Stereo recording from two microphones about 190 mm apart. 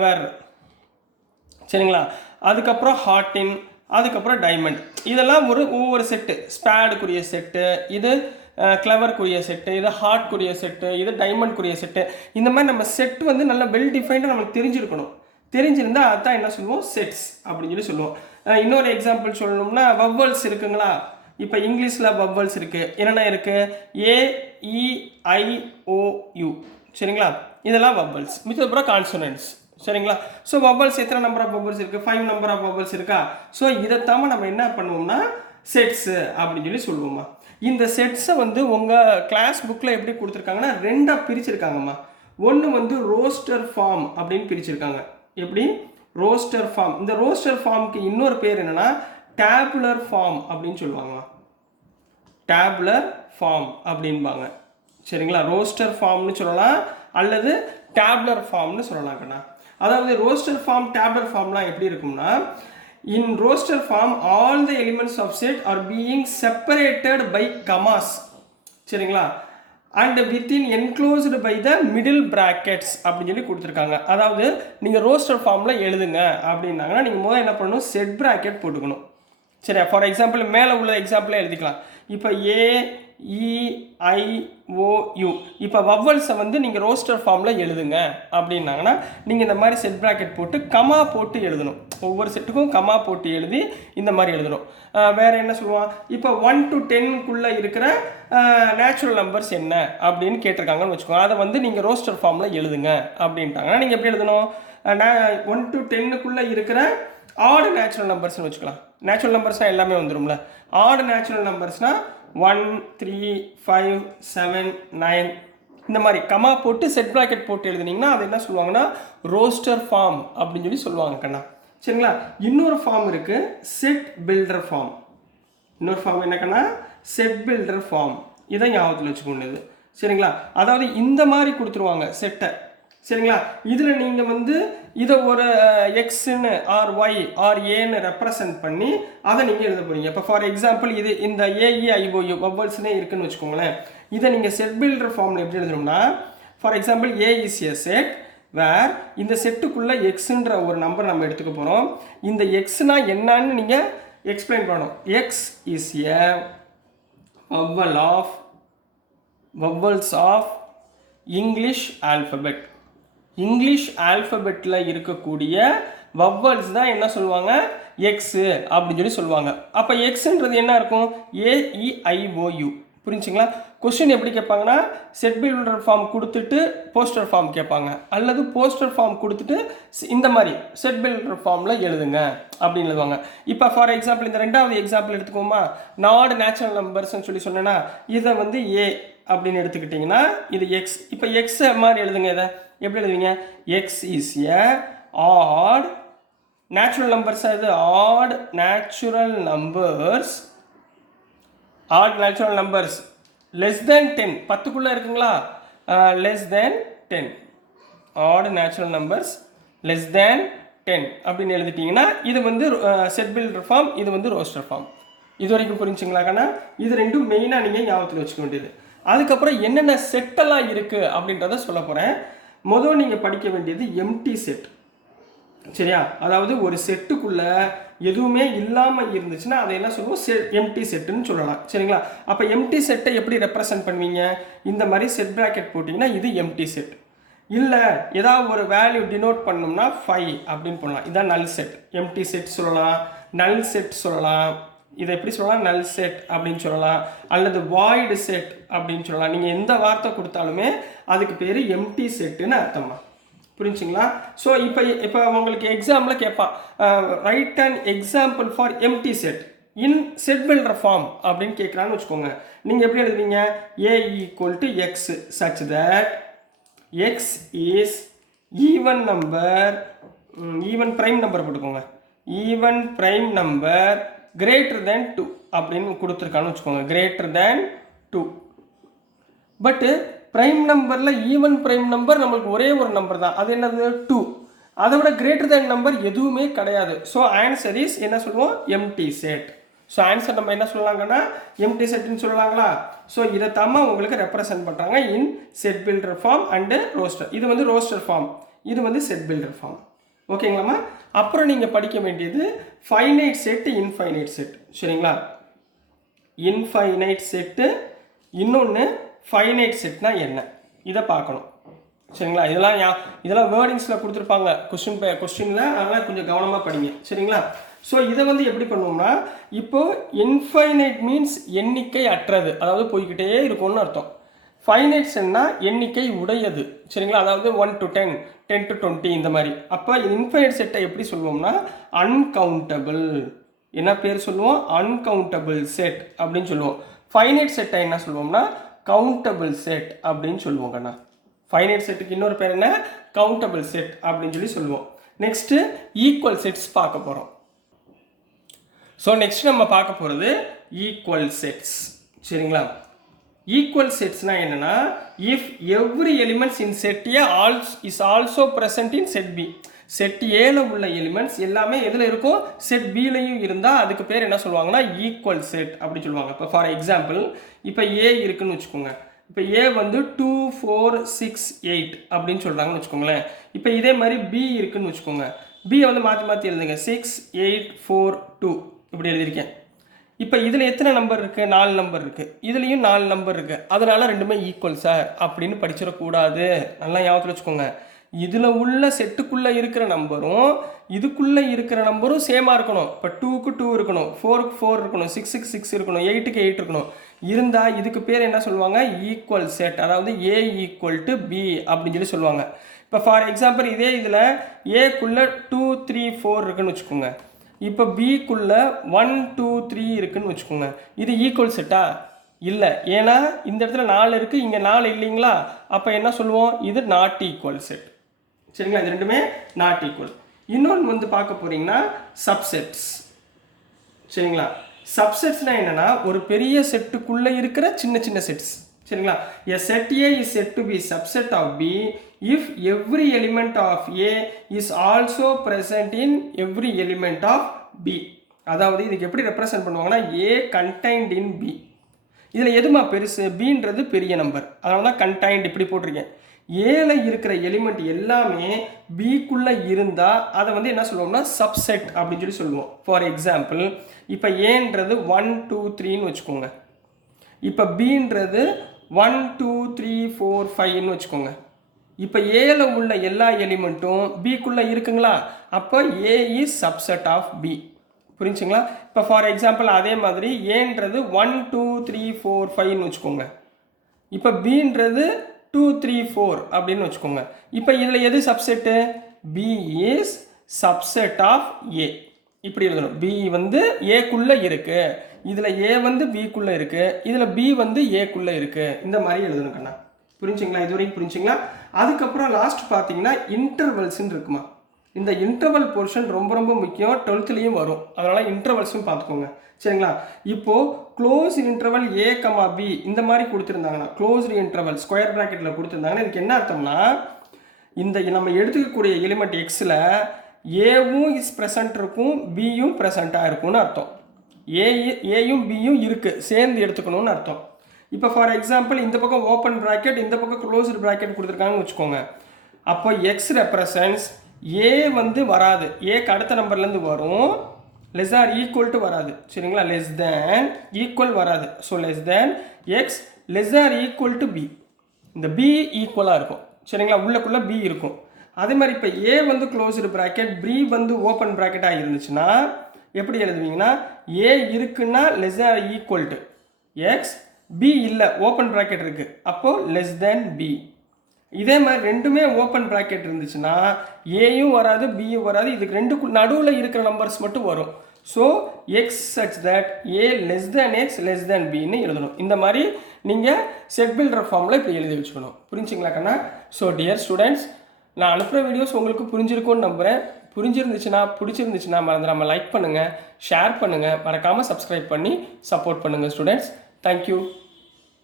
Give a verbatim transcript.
சரிங்களா. அதுக்கப்புறம் ஹார்டின், அதுக்கப்புறம் டைமண்ட். இதெல்லாம் ஒரு ஒவ்வொரு செட்டு. ஸ்பேடுக்குரிய செட்டு, இது கிளவருக்குரிய செட்டு, இது ஹார்ட்க்குரிய செட்டு, இது டைமண்ட்க்குரிய செட்டு. இந்த மாதிரி நம்ம செட்டு வந்து நல்லா வெல் டிஃபைன்டாக நமக்கு தெரிஞ்சிருக்கணும். தெரிஞ்சிருந்தால் அதுதான் என்ன சொல்லுவோம், செட்ஸ் அப்படின்னு சொல்லி சொல்லுவோம். இன்னொரு எக்ஸாம்பிள் சொல்லணும்னா வவ்வல்ஸ் இருக்குங்களா. இப்போ இங்கிலீஷில் வவ்வல்ஸ் இருக்குது. என்னென்ன இருக்குது, ஏ இ ஐ ஓ யூ, சரிங்களா. இதெல்லாம் வவ்வல்ஸ். மிச்சப்புறம் கான்சனன்ட்ஸ், சரிங்களா. ஸோ வவ்வல்ஸ் எத்தனை நம்பர் ஆஃப் வவ்வல்ஸ் இருக்குது, ஃபைவ் நம்பர் ஆஃப் வவ்வல்ஸ் இருக்கா. ஸோ இதைத்தாம நம்ம என்ன பண்ணுவோம்னா செட்ஸு அப்படின்னு சொல்லி சொல்லுவோம்மா. இந்த செட்ஸை வந்து உங்கள் கிளாஸ் புக்கில் எப்படி கொடுத்துருக்காங்கன்னா ரெண்டாக பிரிச்சுருக்காங்கம்மா. ஒன்று வந்து ரோஸ்டர் ஃபார்ம் அப்படின்னு பிரிச்சுருக்காங்க. எப்படி, ரோஸ்டர் ஃபார்ம். இந்த ரோஸ்டர் ஃபார்முக்கு இன்னொரு பேர் என்னென்னா டேபுலர் ஃபார்ம் அப்படின்னு சொல்லுவாங்கம்மா. டேபுலர் ஃபார்ம் அப்படின்பாங்க, சரிங்களா. ரோஸ்டர் ஃபார்ம்னு சொல்லலாம் அல்லது டேபுலர் ஃபார்ம்னு சொல்லலாம் கண்ணா. அதாவது ரோஸ்டர் ஃபார்ம், டேபுலர் ஃபார்ம்லாம் எப்படி இருக்கும்னா, இன் roster form all the elements of set are being separated by Khamas, சரிங்களா. And within enclosed by the middle brackets அப்படின்னு சொல்லி கொடுத்துருக்காங்க. அதாவது நீங்கள் ரோஸ்டர் ஃபார்மில் எழுதுங்க அப்படின்னாங்கன்னா நீங்கள் முதல்ல என்ன பண்ணணும், செட் ப்ராக்கெட் போட்டுக்கணும், சரியா. ஃபார் எக்ஸாம்பிள் மேலே உள்ள எக்ஸாம்பிளே எழுதிக்கலாம். இப்போ ஏ இ ஐ ஓ யூ. இப்போ வவ்வல்ஸை வந்து நீங்கள் ரோஸ்டர் ஃபார்மில் எழுதுங்க அப்படின்னாங்கன்னா நீங்கள் இந்த மாதிரி செட் ப்ராக்கெட் போட்டு கமா போட்டு எழுதணும். ஒவ்வொரு செட்டுக்கும் கமா போட்டு எழுதி இந்த மாதிரி எழுதணும். வேறு என்ன சொல்லுவான், இப்போ ஒன் டு டென்னுக்குள்ளே இருக்கிற நேச்சுரல் நம்பர்ஸ் என்ன அப்படின்னு கேட்டிருக்காங்கன்னு வச்சுக்கோங்க. அதை வந்து நீங்கள் ரோஸ்டர் ஃபார்மில் எழுதுங்க அப்படின்ட்டாங்கன்னா நீங்கள் எப்படி எழுதணும், ஒன் டு டென்னுக்குள்ளே இருக்கிற ஆடு நேச்சுரல் நம்பர்ஸ்னு வச்சுக்கலாம். நேச்சுரல் நம்பர்ஸ்னால் எல்லாமே வந்துடும்ல. ஆடு natural நம்பர்ஸ்னால் one three five seven nine இந்த மாதிரி கமா போட்டு செட் ப்ராக்கெட் போட்டு எழுதுனீங்கன்னா அது என்ன சொல்லுவாங்கன்னா ரோஸ்டர் ஃபார்ம் அப்படின்னு சொல்லி சொல்லுவாங்க கண்ணா, சரிங்களா. இன்னொரு ஃபார்ம் இருக்குது, செட் பில்டர் ஃபார்ம். இன்னொரு ஃபார்ம் என்ன கண்ணா, செட் பில்டர் ஃபார்ம். இதை ஞாபகத்தில் வச்சுக்கொண்டது, சரிங்களா. அதாவது இந்த மாதிரி கொடுத்துருவாங்க செட்டை, சரிங்களா. இதில் நீங்கள் வந்து இதை ஒரு எக்ஸ்ன்னு ஆர் ஒய் ஆர் ஏன்னு ரெப்ரசன்ட் பண்ணி அதை நீங்கள் எழுத போகிறீங்க. இப்போ ஃபார் எக்ஸாம்பிள் இது இந்த ஏஇஐஓயு வவ்வல்ஸ்னே இருக்குன்னு வச்சுக்கோங்களேன். இதை நீங்கள் செட் பில்டர் ஃபார்மில் எப்படி எழுதணும்னா, for example A is a set வேர் இந்த செட்டுக்குள்ளே எக்ஸுன்ற ஒரு நம்பர் நம்ம எடுத்துக்க போகிறோம். இந்த எக்ஸ்னா என்னன்னு நீங்கள் எக்ஸ்பிளைன் பண்ணணும். X is a vowel of vowels of English alphabet. English ஆல்ஃபபெட்டில் இருக்கக்கூடிய வவ்வல்ஸ் தான் என்ன சொல்லுவாங்க, எக்ஸு அப்படின்னு சொல்லி சொல்லுவாங்க. அப்போ எக்ஸுன்றது என்ன இருக்கும், ஏஇஐஓயு. புரிஞ்சுங்களா? கொஸ்டின் எப்படி கேட்பாங்கன்னா, செட் பில்டர் ஃபார்ம் கொடுத்துட்டு போஸ்டர் ஃபார்ம் கேட்பாங்க, அல்லது போஸ்டர் ஃபார்ம் கொடுத்துட்டு இந்த மாதிரி செட் பில்டர் ஃபார்மில் எழுதுங்க அப்படின்னு எழுதுவாங்க. இப்போ ஃபார் எக்ஸாம்பிள் இந்த ரெண்டாவது எக்ஸாம்பிள் எடுத்துக்கோமா, நாட் நேச்சுரல் நம்பர்ஸ்ன்னு சொல்லி சொன்னேன்னா இதை வந்து ஏ அப்படின்னு எடுத்துக்கிட்டிங்கன்னா இது எக்ஸ். இப்போ எக்ஸ் மாதிரி எழுதுங்க. இதை எப்படி எழுதுவீங்க, X is a add natural numbers. அது add natural numbers, add natural numbers less than ten, பத்துக்குள்ளே இருக்குங்களா, less than ten. Add natural numbers less than ten அப்படின்னு எழுதிட்டிங்கன்னா இது வந்து செட் பில்டர் ஃபார்ம், இது வந்து ரோஸ்டர் ஃபார்ம். இது வரைக்கும் புரிஞ்சுங்களாக்கண்ணா? இது ரெண்டும் மெயினாக நீங்கள் ஞாபகத்தில் வச்சுக்க வேண்டியது. அதுக்கப்புறம் என்னென்ன செட்டெல்லாம் இருக்குது அப்படின்றத சொல்ல போகிறேன். முதல் நீங்கள் படிக்க வேண்டியது எம்டி செட். சரியா? அதாவது ஒரு செட்டுக்குள்ளே எதுவுமே இல்லாமல் இருந்துச்சுன்னா அதை என்ன சொல்லுவோம், செட் எம்டி செட்டுன்னு சொல்லலாம். சரிங்களா? அப்போ எம்டி செட்டை எப்படி ரெப்ரசன்ட் பண்ணுவீங்க, இந்த மாதிரி செட் ப்ராக்கெட் போட்டிங்கன்னா இது எம்டி செட். இல்லை ஏதாவது ஒரு வேல்யூ டினோட் பண்ணோம்னா ஃபைவ் அப்படின்னு போடலாம். இதான் நல் செட். எம்டி செட் சொல்லலாம், நல் செட் சொல்லலாம். இதை எப்படி சொல்லலாம், நல் செட் அப்படின்னு சொல்லலாம், அல்லது வாய்டு செட் அப்படின்னு சொல்லலாம். நீங்கள் எந்த வார்த்தை கொடுத்தாலுமே அதுக்கு பேர் எம்டி செட்டுன்னு அர்த்தமா. புரிஞ்சுங்களா? ஸோ இப்போ இப்போ உங்களுக்கு எக்ஸாம்பிள் கேட்பான், right and example for empty set in set builder form அப்படின்னு கேட்குறான்னு வச்சுக்கோங்க. நீங்கள் எப்படி எழுதுவீங்க, ஏ equal to X such that X is even number, even prime number போட்டுக்கோங்க, even prime number greater than two அப்படின்னு கொடுத்துருக்கான்னு வச்சுக்கோங்க. Greater than two. பட்டு prime நம்பரில் ஈவன் ப்ரைம் நம்பர் நம்மளுக்கு ஒரே ஒரு நம்பர் தான், அது என்னது, டூ. அதை விட கிரேட்டர் தேன் நம்பர் எதுவுமே கிடையாது. ஸோ ஆன்சர் இஸ் என்ன சொல்லுவோம், எம்டி செட். ஸோ ஆன்சர் நம்ம என்ன சொல்லலாங்கன்னா எம்டி செட்னு சொல்லலாங்களா? ஸோ இதை தாம்மா உங்களுக்கு ரெப்ரசன்ட் பண்ணுறாங்க இன் set builder form and roster. இது வந்து ரோஸ்டர் ஃபார்ம், இது வந்து செட் பில்டர் ஃபார்ம். ஓகேங்களாம்மா? அப்புறம் நீங்கள் படிக்க வேண்டியது ஃபைனைட் செட், இன்ஃபைனைட் செட். சரிங்களா? இன்ஃபைனைட் செட்டு, இன்னொன்று ஃபைனைட் செட்னா என்ன இதை பார்க்கணும். சரிங்களா? இதெல்லாம் இதெல்லாம் வேர்டிங்ஸில் கொடுத்துருப்பாங்க கொஸ்டின் பே கொஸ்டினில், அதனால் கொஞ்சம் கவனமாக படிங்க. சரிங்களா? ஸோ இதை வந்து எப்படி பண்ணுவோம்னா, இப்போது இன்ஃபைனைட் மீன்ஸ் எண்ணிக்கை அற்றது, அதாவது போய்கிட்டே இருக்கும்னு அர்த்தம். ஃபைனைட் செட்னா எண்ணிக்கை உடையது. சரிங்களா? அதாவது one to ten, ten to twenty இந்த மாதிரி. அப்போ இன்ஃபைனைட் செட்டை எப்படி சொல்லுவோம்னா அன்கவுண்டபிள். என்ன பேர் சொல்லுவோம்? அன்கவுண்டபிள் செட் அப்படின்னு சொல்லுவோம். ஃபைனைட் செட்டை என்ன சொல்லுவோம்னா கவுண்டபிள் செட் அப்படின்னு சொல்லுவோங்கண்ணா. ஃபைனைட் செட்டுக்கு இன்னொரு பேர் என்ன? கவுண்டபிள் செட் அப்படின்னு சொல்லி சொல்லுவோம். நெக்ஸ்ட்டு ஈக்குவல் செட்ஸ் பார்க்க போகிறோம். ஸோ நெக்ஸ்ட் நம்ம பார்க்க போகிறது ஈக்குவல் செட்ஸ். சரிங்களா? ஈக்குவல் செட்ஸ்னால் என்னென்னா, if every elements in set A Alps is also present in set B. Set ஏல உள்ள எலிமெண்ட்ஸ் எல்லாமே எதில் இருக்கும்? செட் பிலையும் இருந்தால் அதுக்கு பேர் என்ன சொல்லுவாங்கன்னா ஈக்குவல் செட் அப்படி சொல்லுவாங்க. இப்போ ஃபார் எக்ஸாம்பிள், இப்போ ஏ இருக்குன்னு வச்சுக்கோங்க. இப்போ ஏ வந்து டூ ஃபோர் சிக்ஸ் எயிட் அப்படின்னு சொல்கிறாங்கன்னு வச்சுக்கோங்களேன். இப்போ இதே மாதிரி பி இருக்குன்னு வச்சுக்கோங்க. பியை வந்து மாற்றி மாற்றி எழுதுங்க. சிக்ஸ் எயிட் ஃபோர் டூ இப்படி எழுதியிருக்கேன். இப்போ இதில் எத்தனை நம்பர் இருக்குது? நாலு நம்பர் இருக்குது. இதுலேயும் நாலு நம்பர் இருக்குது. அதனால் ரெண்டுமே ஈக்குவல் சார் அப்படின்னு படிச்சிடக்கூடாது. நல்லா ஞாபகத்தில் வச்சுக்கோங்க. இதில் உள்ள செட்டுக்குள்ளே இருக்கிற நம்பரும் இதுக்குள்ளே இருக்கிற நம்பரும் சேமாக இருக்கணும். இப்போ டூக்கு டூ இருக்கணும், ஃபோருக்கு ஃபோர் இருக்கணும், சிக்ஸுக்கு சிக்ஸ் இருக்கணும், எயிட்டுக்கு எயிட் இருக்கணும். இருந்தால் இதுக்கு பேர் என்ன சொல்லுவாங்க? Equal set. அதாவது ஏ ஈக்குவல் டு பி அப்படின்னு சொல்லி சொல்லுவாங்க. இப்போ ஃபார் எக்ஸாம்பிள், இதே இதில் ஏக்குள்ளே டூ த்ரீ ஃபோர் இருக்குன்னு வச்சுக்கோங்க. இப்போ பிக்குள்ளே ஒன் டூ த்ரீ இருக்குன்னு வச்சுக்கோங்க. இது ஈக்குவல் செட்டா? இல்லை. ஏன்னா இந்த இடத்துல நாலு இருக்குது, இங்கே நாலு இல்லைங்களா? அப்போ என்ன சொல்லுவோம்? இது நாட் ஈக்குவல் செட். சரிங்களா? இது ரெண்டுமே நாட் ஈக்குவல். இன்னொன்று வந்து பார்க்க போகிறீங்கன்னா சப்செட்ஸ். சரிங்களா? சப்செட்ஸ்னால் என்னென்னா, ஒரு பெரிய செட்டுக்குள்ளே இருக்கிற சின்ன சின்ன செட்ஸ். சரிங்களா? a set A is said to be subset of B if every element of A is also present in every element of B. அதாவது இதுக்கு எப்படி ரெப்ரசன்ட் பண்ணுவாங்கன்னா A contained in B. இதில் எதுமா பெருசு? Bன்றது பெரிய நம்பர், அதனால தான் கண்டைன்ட் இப்படி போட்டிருக்கேன். ஏல இருக்கிற எலிமெண்ட் எல்லாமே பிக்குள்ளே இருந்தால் அதை வந்து என்ன சொல்லுவோம்னா சப்செட் அப்படின்னு சொல்லி சொல்லுவோம். ஃபார் எக்ஸாம்பிள், இப்போ ஏன்றது ஒன் டூ த்ரீன்னு வச்சுக்கோங்க. இப்போ பின்றது ஒன் டூ த்ரீ ஃபோர் ஃபைவ்னு வச்சுக்கோங்க. இப்போ ஏல உள்ள எல்லா எலிமெண்ட்டும் பிக்குள்ளே இருக்குங்களா? அப்போ ஏ இஸ் சப்செட் ஆஃப் பி. புரிஞ்சுங்களா? இப்போ ஃபார் எக்ஸாம்பிள் அதே மாதிரி ஏன்றது ஒன் டூ த்ரீ ஃபோர் ஃபைவ்னு வச்சுக்கோங்க. இப்போ பின்றது டூ த்ரீ ஃபோர் அப்படின்னு வச்சுக்கோங்க. இப்போ இதில் எது subset? B is subset of ஏ. இப்படி எழுதணும். பி வந்து ஏக்குள்ளே இருக்குது, இதில் ஏ வந்து பிக்குள்ளே இருக்குது, இதில் பி வந்து ஏக்குள்ளே இருக்குது. இந்த மாதிரி எழுதணும் கண்ணா. புரிஞ்சுங்களா? இது வரைக்கும் புரிஞ்சுங்களா? அதுக்கப்புறம் லாஸ்ட் பார்த்தீங்கன்னா இன்டர்வல்ஸ்ன்னு இருக்குமா. இந்த இன்டர்வல் போர்ஷன் ரொம்ப ரொம்ப முக்கியம், டுவெல்த்லேயும் வரும். அதனால் இன்டர்வல்ஸும் பார்த்துக்கோங்க. சரிங்களா? இப்போது க்ளோஸ் இன்டர்வல் ஏ கமா பி இந்த மாதிரி கொடுத்துருந்தாங்கன்னா, க்ளோஸ்டு இன்டர்வல் ஸ்கொயர் ப்ராக்கெட்டில் கொடுத்துருந்தாங்கன்னா இதுக்கு என்ன அர்த்தம்னா, இந்த நம்ம எடுத்துக்கக்கூடிய எலிமெண்ட் எக்ஸில் ஏவும் இஸ் ப்ரெசன்ட் இருக்கும், பியும் ப்ரெசண்ட்டாக இருக்கும்னு அர்த்தம். ஏ ஏயும் பியும் இருக்குது, சேர்ந்து எடுத்துக்கணும்னு அர்த்தம். இப்போ ஃபார் எக்ஸாம்பிள் இந்த பக்கம் ஓப்பன் ப்ராக்கெட், இந்த பக்கம் க்ளோஸ்டு ப்ராக்கெட் கொடுத்துருக்காங்கன்னு வச்சுக்கோங்க. அப்போ எக்ஸ் ரெப்ரசன்ஸ் ஏ வந்து வராது, ஏக்கு அடுத்த நம்பர்லேருந்து வரும், லெஸ் ஆர் ஈக்குவல் டு வராது. சரிங்களா? லெஸ் தேன் ஈக்குவல் வராது. So less than x less or equal to be. இந்த பி ஈக்குவலாக இருக்கும். சரிங்களா? உள்ளக்குள்ளே பி இருக்கும். அதே மாதிரி இப்போ ஏ வந்து க்ளோஸ்டு ப்ராக்கெட், பி வந்து ஓப்பன் ப்ராக்கெட்டாக இருந்துச்சுன்னா எப்படி எழுதுவீங்கன்னா, ஏ இருக்குன்னா less or equal to X, B இல்லை ஓப்பன் ப்ராக்கெட் இருக்குது, அப்போது லெஸ் தேன் பி. இதே மாதிரி ரெண்டுமே ஓப்பன் ப்ராக்கெட் இருந்துச்சுன்னா ஏயும் வராது பியும் வராது, இதுக்கு ரெண்டுக்கு நடுவில் இருக்கிற நம்பர்ஸ் மட்டும் வரும். So X such that a less than x less than பின்னு எழுதணும். இந்த மாதிரி நீங்கள் செட் பில்டர் ஃபார்மில் இப்படி எழுதி வச்சுக்கணும். புரிஞ்சுங்களா கண்ணா? ஸோ டியர் ஸ்டூடெண்ட்ஸ், நான் அனுப்புகிற வீடியோஸ் உங்களுக்கு புரிஞ்சிருக்கும்னு நம்புகிறேன். புரிஞ்சிருந்துச்சுன்னா பிடிச்சிருந்துச்சுன்னா மறந்துடாமல் லைக் பண்ணுங்கள், ஷேர் பண்ணுங்கள், மறக்காமல் சப்ஸ்கிரைப் பண்ணி சப்போர்ட் பண்ணுங்கள் ஸ்டூடெண்ட்ஸ். தேங்க்யூ.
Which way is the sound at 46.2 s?
55° right (ahead or behind).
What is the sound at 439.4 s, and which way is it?
Speech, 50° right (ahead or behind).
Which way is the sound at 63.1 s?
55° right (ahead or behind).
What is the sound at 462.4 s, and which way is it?
Speech, 45° right (ahead or behind).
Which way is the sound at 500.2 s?
45° right (ahead or behind).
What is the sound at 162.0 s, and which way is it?
Speech, 35° right (ahead or behind).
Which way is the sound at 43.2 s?
50° right (ahead or behind).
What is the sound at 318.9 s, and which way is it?
Speech, 40° right (ahead or behind).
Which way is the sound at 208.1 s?
45° right (ahead or behind).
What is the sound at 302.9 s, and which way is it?
Speech, 50° right (ahead or behind).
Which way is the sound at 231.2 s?
45° right (ahead or behind).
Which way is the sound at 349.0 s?
40° right (ahead or behind).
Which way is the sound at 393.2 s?
45° right (ahead or behind).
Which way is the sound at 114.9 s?
50° right (ahead or behind).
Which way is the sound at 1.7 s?
40° right (ahead or behind).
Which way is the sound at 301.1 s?
45° right (ahead or behind).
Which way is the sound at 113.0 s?
45° right (ahead or behind).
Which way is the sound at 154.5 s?
50° right (ahead or behind).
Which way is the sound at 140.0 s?
45° right (ahead or behind).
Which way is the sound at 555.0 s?
40° right (ahead or behind).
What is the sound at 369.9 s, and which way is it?
Speech, 55° right (ahead or behind).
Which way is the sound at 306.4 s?
40° right (ahead or behind).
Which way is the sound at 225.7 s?
45° right (ahead or behind).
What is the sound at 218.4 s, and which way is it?
Speech, 50° right (ahead or behind).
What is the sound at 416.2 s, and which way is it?
Speech, 35° right (ahead or behind).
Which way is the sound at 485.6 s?
45° right (ahead or behind).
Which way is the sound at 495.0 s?
50° right (ahead or behind).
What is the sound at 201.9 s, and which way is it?
Speech, 25° right (ahead or behind).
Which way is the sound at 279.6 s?
35° right (ahead or behind).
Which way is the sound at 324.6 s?
20° right (ahead or behind).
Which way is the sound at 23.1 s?
45° right (ahead or behind).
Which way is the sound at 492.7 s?
55° right (ahead or behind).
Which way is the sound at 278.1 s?
30° right (ahead or behind).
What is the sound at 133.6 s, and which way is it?
Speech, 50° right (ahead or behind).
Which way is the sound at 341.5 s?
35° right (ahead or behind).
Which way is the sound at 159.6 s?
45° right (ahead or behind).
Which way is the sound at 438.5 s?
50° right (ahead or behind).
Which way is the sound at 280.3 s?
20° right (ahead or behind).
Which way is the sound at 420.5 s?
55° right (ahead or behind).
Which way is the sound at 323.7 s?
35° right (ahead or behind).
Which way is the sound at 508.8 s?
45° right (ahead or behind).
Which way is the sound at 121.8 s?
50° right (ahead or behind).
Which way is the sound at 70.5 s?
50° right (ahead or behind).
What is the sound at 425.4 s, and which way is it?
A man's voice, 50° right (ahead or behind).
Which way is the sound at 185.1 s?
40° right (ahead or behind).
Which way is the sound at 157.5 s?
45° right (ahead or behind).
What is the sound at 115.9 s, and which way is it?
Speech, 45° right (ahead or behind).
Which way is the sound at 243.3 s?
45° right (ahead or behind).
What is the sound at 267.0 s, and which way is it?
Speech, 40° right (ahead or behind).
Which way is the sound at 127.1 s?
50° right (ahead or behind).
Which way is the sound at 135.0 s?
45° right (ahead or behind).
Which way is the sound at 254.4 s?
45° right (ahead or behind).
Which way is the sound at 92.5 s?
35° right (ahead or behind).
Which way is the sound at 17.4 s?
55° right (ahead or behind).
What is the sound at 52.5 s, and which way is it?
Speech, 45° right (ahead or behind).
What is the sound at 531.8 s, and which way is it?
A man's voice, 40° right (ahead or behind).